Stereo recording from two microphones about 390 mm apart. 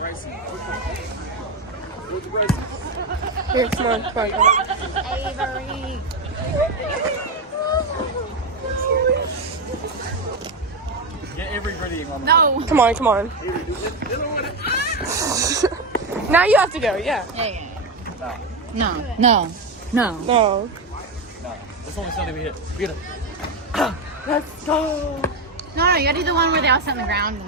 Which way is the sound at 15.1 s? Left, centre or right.
Centre.